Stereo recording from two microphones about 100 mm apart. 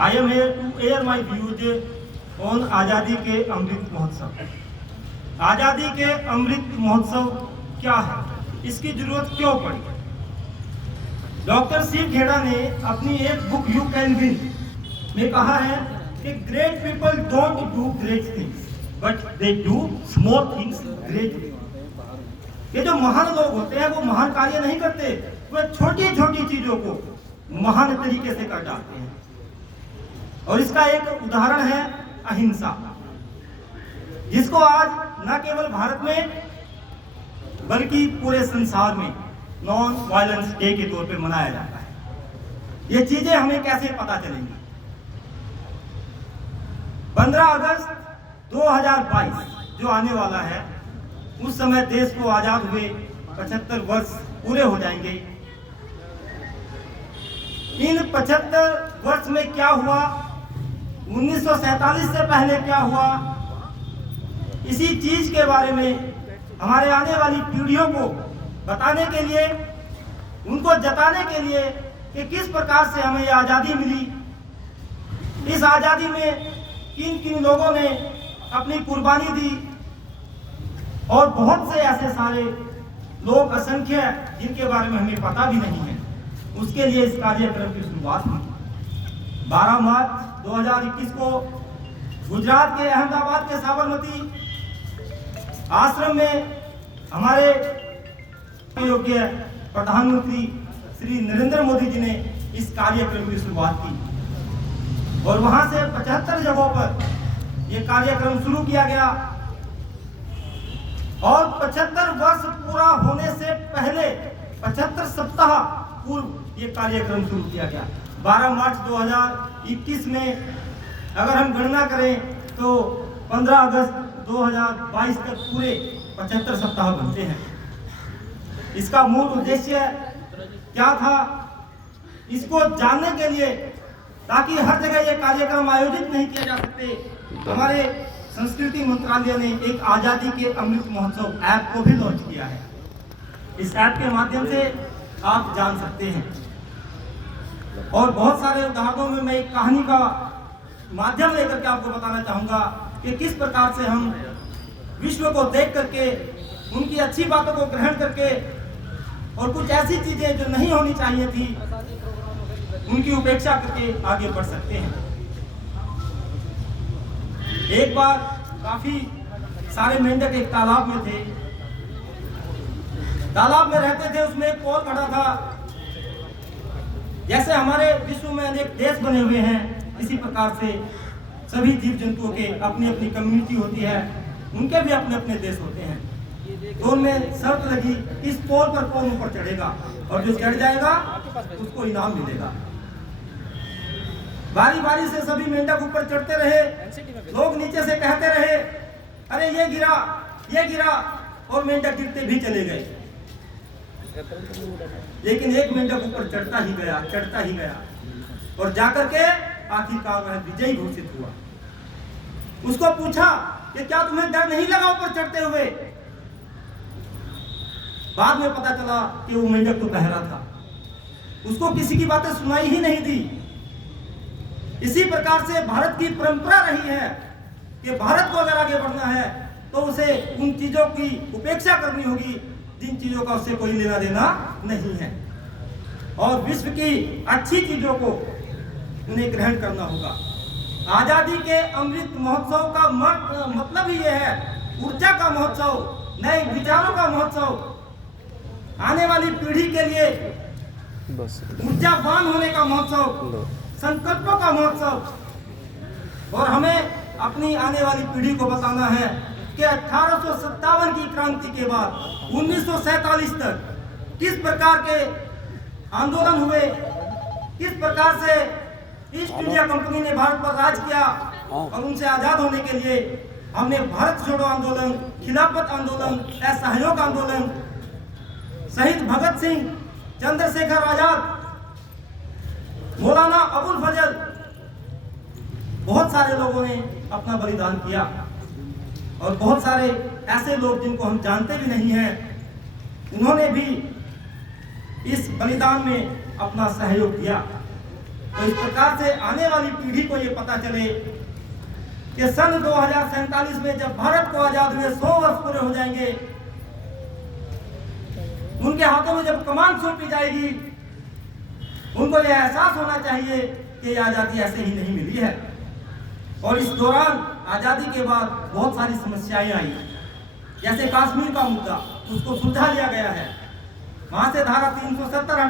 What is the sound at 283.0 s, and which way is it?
Speech, 30° right (ahead or behind).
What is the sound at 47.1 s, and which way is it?
A man's voice, 25° right (ahead or behind).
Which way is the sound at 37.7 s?
25° right (ahead or behind).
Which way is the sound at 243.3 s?
30° right (ahead or behind).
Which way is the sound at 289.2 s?
30° right (ahead or behind).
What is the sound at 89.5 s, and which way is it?
A man's voice, 30° right (ahead or behind).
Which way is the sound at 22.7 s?
20° right (ahead or behind).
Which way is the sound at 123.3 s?
25° right (ahead or behind).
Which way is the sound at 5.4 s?
35° right (ahead or behind).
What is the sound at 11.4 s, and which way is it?
A man's voice, 20° right (ahead or behind).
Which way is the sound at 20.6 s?
25° right (ahead or behind).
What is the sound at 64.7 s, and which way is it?
A man's voice, 25° right (ahead or behind).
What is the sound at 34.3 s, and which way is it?
A man's voice, 30° right (ahead or behind).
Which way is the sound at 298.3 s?
25° right (ahead or behind).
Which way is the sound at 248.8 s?
30° right (ahead or behind).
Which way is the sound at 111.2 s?
25° right (ahead or behind).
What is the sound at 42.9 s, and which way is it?
A man's voice, 30° right (ahead or behind).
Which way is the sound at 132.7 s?
25° right (ahead or behind).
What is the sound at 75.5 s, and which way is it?
A man's voice, 25° right (ahead or behind).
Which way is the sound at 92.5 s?
25° right (ahead or behind).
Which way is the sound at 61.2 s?
25° right (ahead or behind).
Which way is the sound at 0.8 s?
20° right (ahead or behind).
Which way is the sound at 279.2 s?
30° right (ahead or behind).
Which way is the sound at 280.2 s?
25° right (ahead or behind).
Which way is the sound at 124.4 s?
35° right (ahead or behind).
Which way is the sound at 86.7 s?
25° right (ahead or behind).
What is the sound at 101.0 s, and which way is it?
A woman's voice, 35° right (ahead or behind).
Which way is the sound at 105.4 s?
25° right (ahead or behind).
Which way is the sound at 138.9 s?
30° right (ahead or behind).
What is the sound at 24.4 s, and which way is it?
A man's voice, 20° right (ahead or behind).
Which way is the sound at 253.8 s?
30° right (ahead or behind).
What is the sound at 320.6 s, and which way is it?
A man's voice, 30° right (ahead or behind).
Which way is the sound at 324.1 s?
25° right (ahead or behind).